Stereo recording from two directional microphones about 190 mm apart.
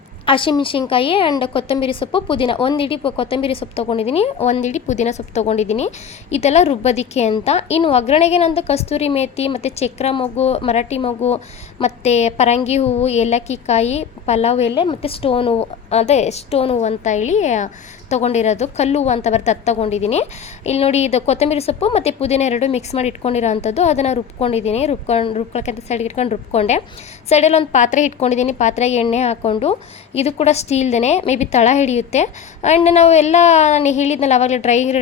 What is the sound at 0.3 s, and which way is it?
A woman's voice, 25° left (ahead or behind).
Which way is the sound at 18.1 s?
35° left (ahead or behind).